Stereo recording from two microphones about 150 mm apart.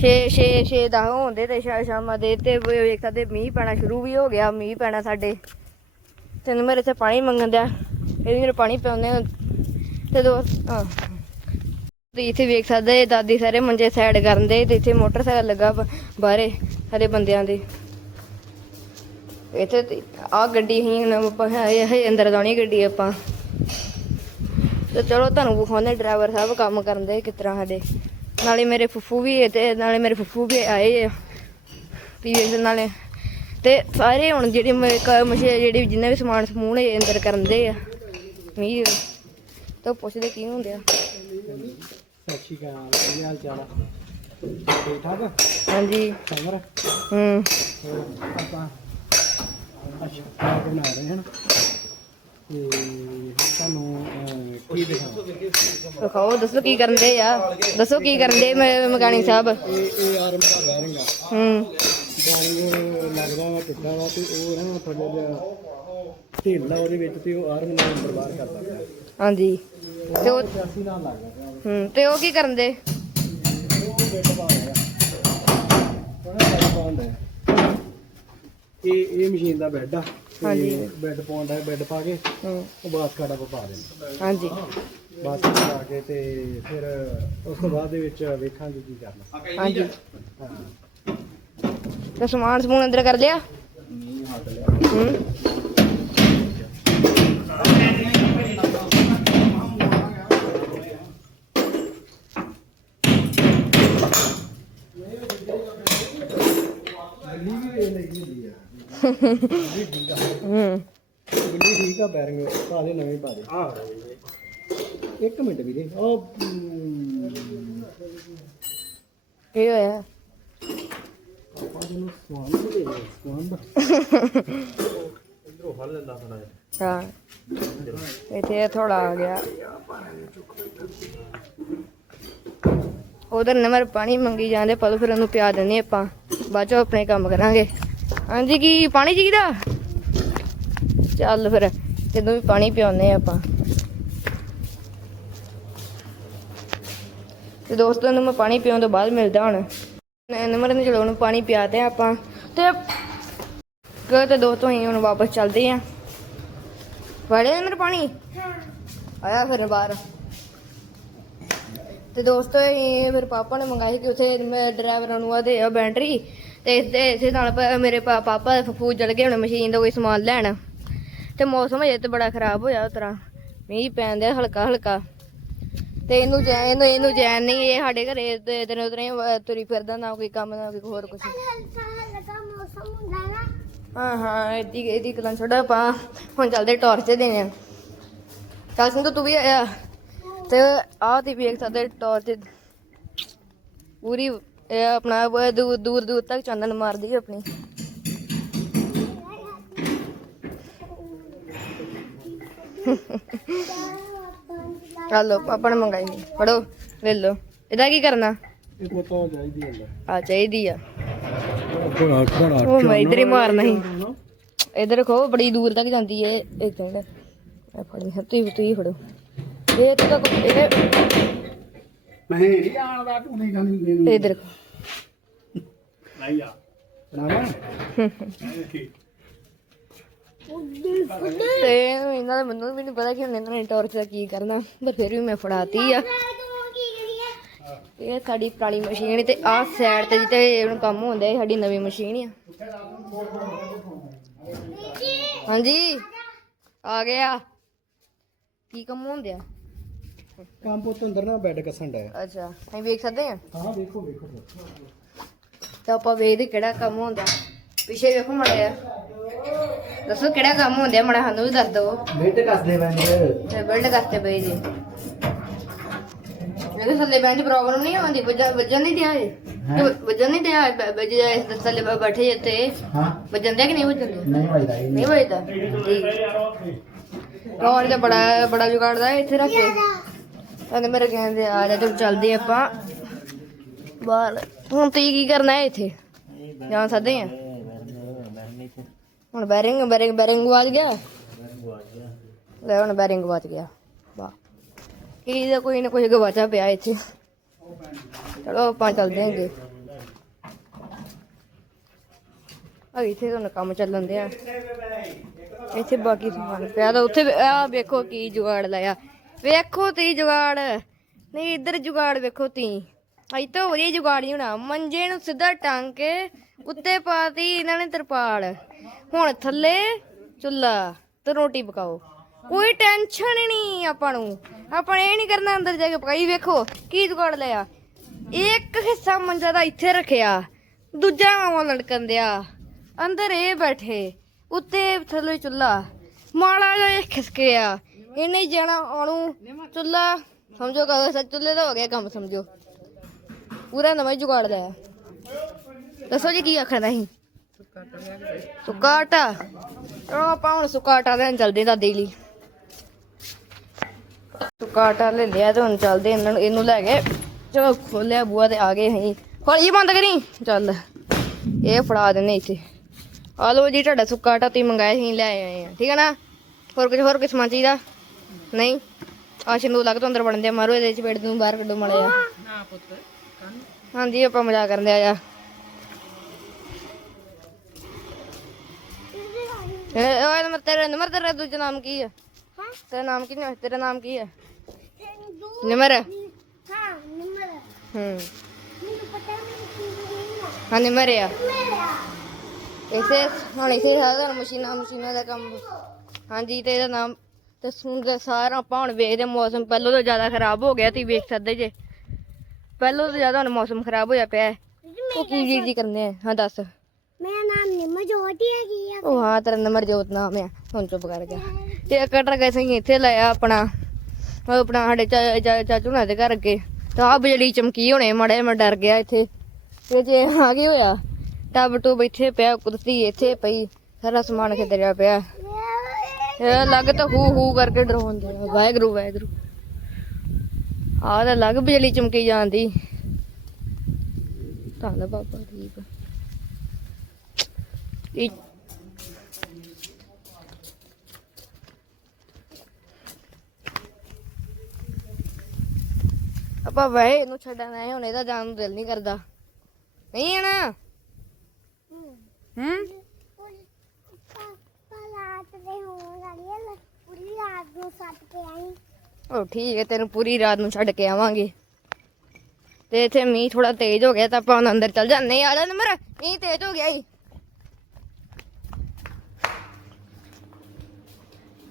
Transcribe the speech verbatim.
ਛੇ ਛੇ ਛੇ ਦਸ ਹੁੰਦੇ ਤੇ ਸ਼ਾਮਾਂ ਦੇ ਤੇ ਵੇਖਦਾ ਤੇ ਮੀਂਹ ਪੈਣਾ ਸ਼ੁਰੂ ਵੀ ਹੋ ਗਿਆ। ਮੀਂਹ ਪੈਣਾ ਸਾਡੇ ਤੈਨੂੰ ਮੇਰੇ ਇੱਥੇ ਪਾਣੀ ਮੰਗਣ ਦਿਆ ਇਹ ਮੇਰੇ ਪਾਣੀ ਪਿਆਉਂਦੇ ਤੇ ਦੋ ਤੇ ਇੱਥੇ ਵੇਖ ਸਕਦੇ ਦਾਦੀ ਸਾਰੇ ਮੰਜੇ ਸਾਈਡ ਕਰਨ ਦੇ ਤੇ ਇੱਥੇ ਮੋਟਰਸਾਈਕਲ ਲੱਗਾ ਬਾਹਰੇ ਸਾਰੇ ਬੰਦਿਆਂ ਦੇ। ਇੱਥੇ ਆਹ ਗੱਡੀ ਹੀ ਇਹ ਅੰਦਰ ਲਾਉਣੀ ਗੱਡੀ ਆਪਾਂ ਤੇ ਚਲੋ ਤੁਹਾਨੂੰ ਵਿਖਾਉਂਦੇ ਡਰਾਈਵਰ ਸਾਹਿਬ ਕੰਮ ਕਰਨ ਦੇ ਕਿਸ ਤਰ੍ਹਾਂ ਸਾਡੇ। ਨਾਲੇ ਮੇਰੇ ਫੁੱਫੂ ਵੀ ਤੇ ਨਾਲੇ ਮੇਰੇ ਫੁੱਫੂ ਵੀ ਆਏ ਆ ਤੇ ਨਾਲੇ ਤੇ ਸਾਰੇ ਹੁਣ ਜਿਹੜੀ ਮਸ਼ੀਨ ਜਿਹੜੀ ਜਿੰਨਾ ਵੀ ਸਮਾਨ ਸਮੂਨ ਇਹ ਅੰਦਰ ਕਰਨ ਦੇ ਆ ਮੀਂਹ ਤਾਂ ਪੁੱਛਦੇ ਕੀ ਹੁੰਦੇ ਆ। ਸਤਿ ਸ਼੍ਰੀ ਅਕਾਲ, ਕੀ ਹਾਲ ਚਾਲ ਆ? ਠੀਕ ਠਾਕ? ਹਾਂਜੀ ਸਮਰ ਹੂੰ ਆਪਾਂ ਅੱਛਾ ਬਣਾ ਰਹੇ ਹਨ ਤੇ ਤੁਹਾਨੂੰ ਕੀ ਦਿਖਾਓ ਦੱਸੋ ਕੀ ਕਰਨ ਦੇ ਆ ਦੱਸੋ ਕੀ ਕਰਨ ਦੇ ਮਕੈਨਿਕ ਸਾਹਿਬ? ਇਹ ਇਹ ਆਰਮ ਦਾ ਬੈਰਿੰਗ ਆ ਹੂੰ ਬੈਰਿੰਗ ਲੱਗਦਾ ਵਾ ਟੁੱਟਾ ਵਾ ਤੇ ਉਹ ਨਾ ਥੋੜਾ ਜਿਹਾ ਢਿੱਲਾ ਉਹਦੇ ਵਿੱਚ ਤੇ ਉਹ ਆਰਮ ਨਾਲ ਅੰਦਰ ਬਾਹਰ ਕਰਦਾ ਪਿਆ। ਹਾਂਜੀ ਤੇ ਉਹ ਚਾਸੀ ਨਾਲ ਲੱਗ ਗਿਆ ਹੂੰ ਤੇ ਉਹ ਕੀ ਕਰਨ ਦੇ? ਉਹ ਬਿੱਟ ਪਾ ਰਿਹਾ ਉਹਨਾਂ ਦਾ ਪਾਉਂਦਾ ਇਹ ਇਹ ਮਸ਼ੀਨ ਦਾ ਬੈੱਡ ਆ। ਹਾਂਜੀ ਬੈੱਡ ਪਾਉਂਦਾ ਬੈੱਡ ਪਾ ਕੇ ਉਹ ਬਾਸਕਟ ਆਪਾਂ ਪਾ ਦਿੰਦੇ। ਹਾਂਜੀ ਬਾਸਕਟ ਪਾ ਕੇ ਤੇ ਫਿਰ ਉਸ ਤੋਂ ਬਾਅਦ ਦੇ ਵਿੱਚ ਵੇਖਾਂਗੇ ਕੀ ਕਰਨਾ। ਹਾਂਜੀ ਹਾਂ ਤੇ ਸਮਾਨ ਸਮੂਨ ਅੰਦਰ ਕਰ ਲਿਆ? ਨਹੀਂ ਹੱਟ ਲਿਆ ਹੂੰ ਹੂੰ ਗੱਡੀ ਠੀਕ ਆ ਬੈਰਿੰਗ ਪਾ ਦੇ ਨਵੇਂ ਪਾ ਦੇ ਆ ਇੱਕ ਮਿੰਟ ਵੀਰੇ ਉਹ ਕੀ ਹੋਇਆ ਆਪਾਂ ਨੂੰ ਸਵਾਨ ਦੇ ਸਵਾਨ ਦਾ ਇਧਰੋਂ ਹਲ ਲੈਂਦਾ ਥੋੜਾ ਜਿਹਾ ਹਾਂ ਇੱਥੇ ਥੋੜਾ ਆ ਗਿਆ ਉਧਰ ਨਮਰ ਪਾਣੀ ਮੰਗੀ ਜਾਂਦੇ ਪਲ ਫਿਰ ਉਹਨੂੰ ਪਿਆ ਦਿੰਦੇ ਆਪਾਂ ਬਾਅਦ ਚੋਂ ਆਪਣੇ ਕੰਮ ਕਰਾਂਗੇ। ਹਾਂਜੀ ਕੀ ਪਾਣੀ ਚਾਹੀਦਾ? ਚੱਲ ਫਿਰ ਜਦੋਂ ਵੀ ਪਾਣੀ ਪਿਆਉਂਦੇ ਆਪਾਂ ਤੇ ਦੋਸਤਾਂ ਨੂੰ ਮੈਂ ਪਾਣੀ ਪਿਆਉਣ ਤੋਂ ਬਾਅਦ ਮਿਲਦਾ ਹੁਣ ਨੰਬਰ ਨੇ। ਚਲੋ ਉਹਨੂੰ ਪਾਣੀ ਪਿਆਤੇ ਆਪਾਂ ਤੇ ਤੇ ਦੋਸਤੋਂ ਅਸੀਂ ਹੁਣ ਵਾਪਸ ਚੱਲਦੇ ਹਾਂ। ਵੜੇ ਅੰਦਰ ਪਾਣੀ ਆਇਆ ਫਿਰ ਬਾਹਰ ਤੇ ਦੋਸਤੋ ਅਸੀਂ ਫਿਰ ਪਾਪਾ ਨੇ ਮੰਗਾਈ ਕਿ ਉੱਥੇ ਡਰਾਈਵਰਾਂ ਨੂੰ ਆਦੇ ਆ ਬੈਟਰੀ ਤੇ ਇਸਦੇ ਇਸੇ ਨਾਲ ਮੇਰੇ ਪਾ ਪਾਪਾ ਦੇ ਫੁੱਫੂ ਚਲ ਗਏ ਹੁਣ ਮਸ਼ੀਨ ਦਾ ਕੋਈ ਸਮਾਨ ਲੈਣ ਤੇ ਮੌਸਮ ਅਜੇ ਤੇ ਬੜਾ ਖਰਾਬ ਹੋਇਆ ਉਸ ਤਰ੍ਹਾਂ ਮੀਂਹ ਪੈਣ ਦਿਆ ਹਲਕਾ ਹਲਕਾ ਤੇ ਇਹਨੂੰ ਜੈ ਇਹਨੂੰ ਇਹਨੂੰ ਜੈਨ ਨਹੀਂ ਇਹ ਸਾਡੇ ਘਰੇ ਇਧਰ ਉਧਰ ਤੁਰੀ ਫਿਰਦਾ ਨਾ ਕੋਈ ਕੰਮ ਨਾ ਕੋਈ ਹੋਰ ਕੁਛ। ਹਾਂ ਹਾਂ ਇਹਦੀ ਇਹਦੀ ਗੱਲਾਂ ਛੱਡ ਆਪਾਂ ਹੁਣ ਚੱਲਦੇ ਟਾਰਚ ਦੇਣੇ ਆ। ਚੱਲ ਸਿੰਘ ਤੂੰ ਵੀ ਆਇਆ ਤੇ ਆਹ ਤੇ ਵੇਖ ਸਕਦੇ ਟਾਰਚ ਪੂਰੀ ਇਹ ਆਪਣਾ ਦੂਰ ਦੂਰ ਦੂਰ ਤੱਕ ਚਾਨਣ ਮਾਰਦੀ ਆਪਣੀ। ਚਲੋ ਪਾਪਾ ਨੇ ਮੰਗਾਈ ਫੜੋ ਲੈ ਲਓ। ਇਹਦਾ ਕੀ ਕਰਨਾ? ਆ ਚਾਹੀਦੀ ਆ ਉਹ ਮੈਂ ਇਧਰ ਹੀ ਮਾਰਨਾ ਸੀ ਇਧਰ ਰੱਖੋ ਬੜੀ ਦੂਰ ਤੱਕ ਜਾਂਦੀ ਹੈ। ਇੱਕ ਮਿੰਟ ਮੈਂ ਫੜੀ ਹੱਥੀ ਤੁਸੀਂ ਫੜੋ ਇਹ ਤਾਂ ਇਹ ਨਹੀਂ ਆਣਦਾ ਤੂੰ ਨਹੀਂ ਜਾਣੀ ਇਧਰ ਨਹੀਂ ਆ ਨਾ ਤੇ ਇਹਨਾਂ ਦਾ ਮੈਨੂੰ ਵੀ ਨਹੀਂ ਪਤਾ ਕਿ ਹੁਣ ਇਹਨਾਂ ਨੇ ਟਾਰਚ ਦਾ ਕੀ ਕਰਨਾ ਪਰ ਫਿਰ ਵੀ ਮੈਂ ਫੜਾਤੀ ਆ। ਇਹ ਸਾਡੀ ਪੁਰਾਣੀ ਮਸ਼ੀਨ ਤੇ ਆਹ ਸਾਈਡ ਤੇ ਜਿੱਥੇ ਹੁਣ ਕੰਮ ਹੁੰਦਾ ਇਹ ਸਾਡੀ ਨਵੀਂ ਮਸ਼ੀਨ ਆ। ਹਾਂਜੀ ਆ ਗਿਆ ਕੀ ਕੰਮ ਹੁੰਦੇ ਆ? ਕੰਮ ਪੁੱਤ ਅੰਦਰ ਨਾ ਬੈੱਡ ਕੱਸਣ ਦਾ। ਅੱਛਾ ਅਸੀਂ ਵੇਖ ਸਕਦੇ ਆ? ਹਾਂ ਵੇਖੋ ਵੇਖੋ ਤਾਂ ਆਪਾਂ ਵੇਖਦੇ ਕਿਹੜਾ ਕੰਮ ਹੁੰਦਾ। ਪਿੱਛੇ ਵੇਖੋ ਮੜਿਆ, ਦੱਸੋ ਕਿਹੜਾ ਕੰਮ ਹੁੰਦਾ ਮੜਾ, ਸਾਨੂੰ ਵੀ ਦੱਸ ਦਿਓ। ਬੈੱਡ ਕੱਸਦੇ ਬੈਂਡ ਬੈੱਡ ਕੱਸਦੇ ਪਏ ਜੀ। ਇਹਦੇ ਥੱਲੇ ਬੈਂਡ ਪ੍ਰੋਬਲਮ ਨਹੀਂ ਆਉਂਦੀ, ਵੱਜਣ ਨਹੀਂ ਦਿਆ ਇਹ, ਵੱਜਣ ਨਹੀਂ ਦਿਆ ਵੱਜ ਜਾਏ ਥੱਲੇ ਬੈਠੇ ਇੱਥੇ। ਹਾਂ ਵੱਜਣ ਦਿਆ ਕਿ ਨਹੀਂ ਵੱਜਣ ਦਿਆ? ਨਹੀਂ ਵੱਜਦਾ ਨਹੀਂ ਵੱਜਦਾ। ਹੋਰ ਤਾਂ ਬੜਾ ਬੜਾ ਜੁਗਾੜਦਾ ਇੱਥੇ ਰੱਖ ਕੇ। ਕਹਿੰਦੇ ਮੇਰੇ ਕਹਿੰਦੇ ਆ ਜਾ ਤੇ ਚੱਲਦੇ ਆਪਾਂ ਬਾਹਰ। ਹੁਣ ਤੁਸੀਂ ਕੀ ਕਰਨਾ ਹੈ ਇੱਥੇ? ਜਾਣ ਸਕਦੇ ਆ ਹੁਣ? ਬੈਰਿੰਗ ਬੈਰਿੰਗ ਬੈਰਿੰਗ ਗਵਾਚ ਗਿਆ। ਲੈ ਹੁਣ ਬੈਰਿੰਗ ਗਵਾਚ ਗਿਆ। ਵਾਹ ਕੀ ਦਾ ਕੋਈ ਨਾ ਕੋਈ ਗਵਾਚਾ ਪਿਆ ਇੱਥੇ। ਚਲੋ ਆਪਾਂ ਚੱਲਦੇ ਹੈਗੇ ਆ। ਇੱਥੇ ਤੁਹਾਨੂੰ ਕੰਮ ਚੱਲਣ ਦਿਆ ਇੱਥੇ, ਬਾਕੀ ਸਮਾਨ ਪਿਆ ਤਾਂ ਉੱਥੇ। ਆ ਵੇਖੋ ਕੀ ਜੁਗਾੜ ਲਾਇਆ, ਵੇਖੋ ਤੀ ਜੁਗਾੜ ਨਹੀਂ ਇੱਧਰ ਜੁਗਾੜ ਵੇਖੋ ਤੀ। ਅਜ ਤੋਂ ਵਧੀਆ ਜੁਗਾੜ ਨਹੀਂ ਹੋਣਾ। ਮੰਜੇ ਨੂੰ ਸਿੱਧਾ ਟੰਗ ਕੇ ਉੱਤੇ ਪਾਤੀ ਇਹਨਾਂ ਨੇ ਤਰਪਾਲ। ਹੁਣ ਥੱਲੇ ਚੁੱਲਾ ਤੇ ਰੋਟੀ ਪਕਾਓ, ਕੋਈ ਟੈਨਸ਼ਨ ਹੀ ਨਹੀਂ ਆਪਾਂ ਨੂੰ। ਆਪਾਂ ਇਹ ਨਹੀਂ ਕਰਨਾ ਅੰਦਰ ਜਾ ਕੇ ਪਕਾਈ। ਵੇਖੋ ਕੀ ਜੁਗਾੜ ਲਿਆ। ਇੱਕ ਹਿੱਸਾ ਮੰਜਾ ਦਾ ਇੱਥੇ ਰੱਖਿਆ, ਦੂਜਾ ਮਾਵਾ ਲੜਕਣ ਦਿਆ। ਅੰਦਰ ਇਹ ਬੈਠੇ, ਉੱਤੇ ਥੱਲੇ ਚੁੱਲਾ। ਮਾੜਾ ਜਿਹਾ ਖਿਸਕਿਆ ਇਹਨੇ ਜਾਣਾ ਉਹਨੂੰ ਚੁੱਲਾ ਸਮਝੋ ਕਹੋ ਚੁੱਲੇ ਦਾ ਹੋ ਗਿਆ ਕੰਮ ਸਮਝੋ। ਪੂਰਾ ਨਵਾਂ ਹੀ ਜੁਗਾੜ ਲਿਆ। ਦੱਸੋ ਜੀ ਕੀ ਆਖਣਾ ਸੀ? ਸੁੱਕਾ ਆਟਾ। ਚਲੋ ਆਪਾਂ ਹੁਣ ਸੁੱਕਾ ਆਟਾ ਲੈਣ ਚੱਲਦੇ ਦਾਦੀ ਲਈ। ਸੁੱਕਾ ਆਟਾ ਲੈ ਲਿਆ ਤੇ ਹੁਣ ਚੱਲਦੇ ਇਹਨਾਂ ਨੂੰ ਇਹਨੂੰ ਲੈ ਕੇ। ਚਲੋ ਖੋਲਿਆ ਬੂਆ ਤੇ ਆ ਗਏ ਅਸੀਂ। ਹੌਲੀ ਬੰਦ ਕਰੀ। ਚੱਲ ਇਹ ਫੜਾ ਦਿੰਦੇ ਇੱਥੇ। ਆ ਲਓ ਜੀ ਤੁਹਾਡਾ ਸੁੱਕਾ ਆਟਾ ਤੁਸੀਂ ਮੰਗਾਇਆ ਸੀ, ਲੈ ਆਏ ਆ। ਠੀਕ ਹੈ ਨਾ? ਹੋਰ ਕੁਝ ਹੋਰ ਕੋਈ ਸਮਾਨ ਚਾਹੀਦਾ? ਨਹੀਂ ਆ ਸਿੰਦੂ ਲੱਗ ਤੋਂ ਅੰਦਰ ਬਣਦੇ ਆ। ਮਾਰੋ ਇਹਦੇ ਚਪੇੜ ਨੂੰ ਬਾਹਰ ਕੱਢੋ ਮਾੜਾ ਜਿਹਾ। ਹਾਂਜੀ ਆਪਾਂ ਮਜ਼ਾਕ ਕਰਦੇ ਆ। ਜਾ ਤੇਰਾ ਨੰਬਰ ਤੇਰਾ ਦੂਜਾ ਨਾਮ ਕੀ ਆ? ਤੇਰਾ ਨਾਮ ਕੀ? ਤੇਰਾ ਨਾਮ ਕੀ ਆ? ਨਿਮਰ। ਹੂੰ ਹਾਂ ਨਿਮਰ ਆ। ਇੱਥੇ ਹੁਣ ਇੱਥੇ ਸਾਰਾ ਮਸ਼ੀਨਾਂ ਮਸ਼ੀਨਾਂ ਦਾ ਕੰਮ। ਹਾਂਜੀ ਤੇ ਇਹਦਾ ਨਾਮ ਦੱਸੂਗਾ ਸਾਰਾ। ਆਪਾਂ ਹੁਣ ਵੇਖਦੇ ਮੌਸਮ ਪਹਿਲੋਂ ਤੋਂ ਜ਼ਿਆਦਾ ਖਰਾਬ ਹੋ ਗਿਆ। ਤੁਸੀਂ ਵੇਖ ਸਕਦੇ ਜੇ ਪਹਿਲੋਂ ਤੋਂ ਜ਼ਿਆਦਾ ਹੁਣ ਮੌਸਮ ਖਰਾਬ ਹੋਇਆ ਪਿਆ। ਉਹ ਕੀ ਜੀ ਜੀ ਕਰਨੇ ਆ? ਹਾਂ ਦੱਸ। ਮੇਰਾ ਨਾਮ ਨਿਮਰਜੋਤ ਹੈ। ਉਹ ਹਾਂ ਤੇਰਾ ਨਿਮਰਜੋਤ ਨਾਮ ਆ। ਹੁਣ ਚੁੱਪ ਕਰ ਗਿਆ। ਤੇ ਕਟਰ ਗਏ ਸੀ ਇੱਥੇ ਲਾਇਆ ਆਪਣਾ ਆਪਣਾ ਸਾਡੇ ਚਾਚੂ ਨਾਲ ਦੇ ਘਰ ਅੱਗੇ। ਤਾਂ ਆਹ ਬਿਜਲੀ ਚਮਕੀ ਹੋਣੇ ਮਾੜੇ। ਮੈਂ ਡਰ ਗਿਆ ਇੱਥੇ ਜੇ ਆ ਕੀ ਹੋਇਆ। ਟੱਬ ਟੁੱਬ ਇੱਥੇ ਪਿਆ, ਕੁਰਸੀ ਇੱਥੇ ਪਈ, ਸਾਰਾ ਸਮਾਨ ਖਿੱਦਰਿਆ ਪਿਆ। ਲੱਗ ਤਾਂ ਹੂ ਹੂ ਕਰਕੇ ਡਰਾਉਂਦੇ। ਵਾਹਿਗੁਰੂ ਵਾਹਿਗੁਰੂ। ਆਹ ਤਾਂ ਲੱਗ ਬਿਜਲੀ ਚਮਕੀ ਜਾਂਦੀ। ਧੰਨ ਬਾਬਾ ਦੀਪ। ਆਪਾਂ ਵੈਸੇ ਇਹਨੂੰ ਛੱਡਣ ਆਏ ਹੁਣ। ਇਹਦਾ ਜਾਣ ਨੂੰ ਦਿਲ ਨਹੀਂ ਕਰਦਾ ਨਹੀਂ ਹੈ ਨਾ? ਹੂੰ ਉਹ ਠੀਕ ਹੈ ਤੈਨੂੰ ਪੂਰੀ ਰਾਤ ਨੂੰ ਛੱਡ ਕੇ ਆਵਾਂਗੇ। ਤੇ ਇੱਥੇ ਮੀਂਹ ਥੋੜਾ ਤੇਜ਼ ਹੋ ਗਿਆ ਤਾਂ ਆਪਾਂ ਅੰਦਰ ਚੱਲ ਜਾਂਦੇ। ਆ ਜਾ ਨੰਬਰ। ਮੀਂਹ ਤੇਜ਼ ਹੋ ਗਿਆ ਹੀ।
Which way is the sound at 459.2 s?
5° left (ahead or behind).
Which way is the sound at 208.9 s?
55° left (ahead or behind).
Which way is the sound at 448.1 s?
15° left (ahead or behind).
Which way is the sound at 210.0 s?
5° left (ahead or behind).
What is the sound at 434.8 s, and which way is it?
Speech, 20° left (ahead or behind).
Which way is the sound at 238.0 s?
15° right (ahead or behind).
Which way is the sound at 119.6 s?
15° left (ahead or behind).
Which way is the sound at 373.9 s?
10° left (ahead or behind).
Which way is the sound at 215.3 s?
35° left (ahead or behind).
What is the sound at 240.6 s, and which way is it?
A woman's voice, 10° right (ahead or behind).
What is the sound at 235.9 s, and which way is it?
Speech, 25° left (ahead or behind).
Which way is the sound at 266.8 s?
30° right (ahead or behind).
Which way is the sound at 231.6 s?
20° left (ahead or behind).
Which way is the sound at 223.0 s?
70° left (ahead or behind).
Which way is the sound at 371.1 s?
30° left (ahead or behind).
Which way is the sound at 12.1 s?
5° left (ahead or behind).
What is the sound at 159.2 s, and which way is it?
Speech, 20° left (ahead or behind).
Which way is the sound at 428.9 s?
20° left (ahead or behind).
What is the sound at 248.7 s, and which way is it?
Speech, 20° left (ahead or behind).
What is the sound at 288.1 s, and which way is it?
Dishes, 40° left (ahead or behind).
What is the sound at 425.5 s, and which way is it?
Baby cry, 10° right (ahead or behind).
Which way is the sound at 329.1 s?
15° right (ahead or behind).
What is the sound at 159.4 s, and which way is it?
Speech, 30° left (ahead or behind).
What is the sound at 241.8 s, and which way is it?
A woman's voice, 15° left (ahead or behind).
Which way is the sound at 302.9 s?
5° right (ahead or behind).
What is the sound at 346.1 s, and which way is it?
Speech, 25° left (ahead or behind).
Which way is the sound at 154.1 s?
5° left (ahead or behind).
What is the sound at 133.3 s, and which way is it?
Speech, 5° left (ahead or behind).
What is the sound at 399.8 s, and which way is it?
Speech, 10° left (ahead or behind).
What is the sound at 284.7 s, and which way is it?
Speech, 10° left (ahead or behind).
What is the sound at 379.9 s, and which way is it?
Speech, 10° left (ahead or behind).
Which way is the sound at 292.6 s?
15° left (ahead or behind).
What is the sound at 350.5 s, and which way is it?
Speech, 35° left (ahead or behind).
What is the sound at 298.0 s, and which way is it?
Pigeon, centre (ahead or behind).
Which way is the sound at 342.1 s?
30° left (ahead or behind).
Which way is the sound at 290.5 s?
35° left (ahead or behind).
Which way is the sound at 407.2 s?
60° left (ahead or behind).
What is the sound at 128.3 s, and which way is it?
Speech, 10° left (ahead or behind).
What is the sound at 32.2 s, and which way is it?
Speech, 5° left (ahead or behind).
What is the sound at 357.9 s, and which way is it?
Speech, 15° left (ahead or behind).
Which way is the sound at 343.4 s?
20° left (ahead or behind).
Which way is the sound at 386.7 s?
65° right (ahead or behind).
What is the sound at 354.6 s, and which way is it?
A woman's voice, 15° left (ahead or behind).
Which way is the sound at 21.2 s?
5° right (ahead or behind).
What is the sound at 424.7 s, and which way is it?
Speech, 15° left (ahead or behind).